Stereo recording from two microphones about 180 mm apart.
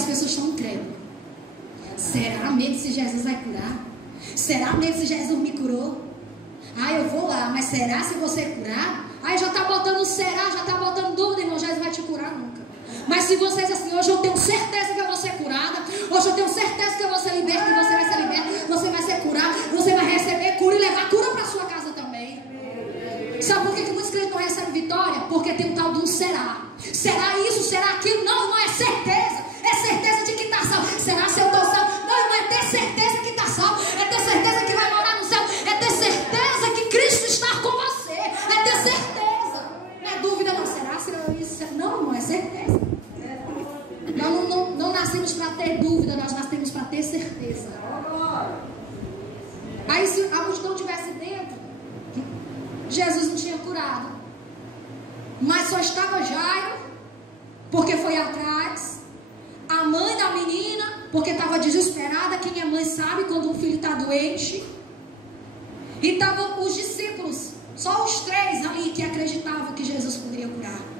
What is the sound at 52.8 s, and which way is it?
A woman's voice, 55° right (ahead or behind).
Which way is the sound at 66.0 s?
55° right (ahead or behind).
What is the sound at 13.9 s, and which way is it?
A woman's voice, 60° right (ahead or behind).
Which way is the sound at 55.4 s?
55° right (ahead or behind).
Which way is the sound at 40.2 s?
45° right (ahead or behind).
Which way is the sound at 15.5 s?
60° right (ahead or behind).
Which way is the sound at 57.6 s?
55° right (ahead or behind).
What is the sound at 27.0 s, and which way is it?
Child singing, 60° right (ahead or behind).